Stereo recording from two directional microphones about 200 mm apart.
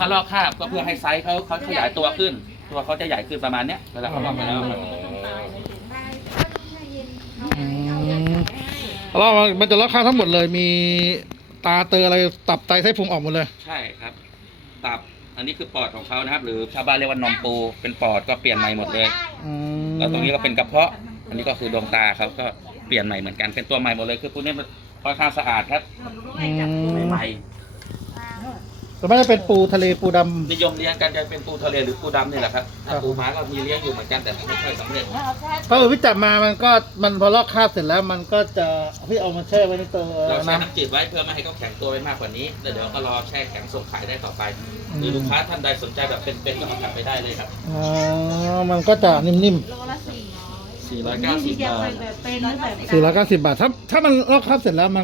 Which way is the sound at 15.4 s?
20° right (ahead or behind).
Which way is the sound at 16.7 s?
40° right (ahead or behind).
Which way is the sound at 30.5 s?
60° right (ahead or behind).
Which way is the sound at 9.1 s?
25° right (ahead or behind).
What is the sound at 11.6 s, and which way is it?
Speech, 35° right (ahead or behind).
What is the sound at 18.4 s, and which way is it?
A man's voice, 55° right (ahead or behind).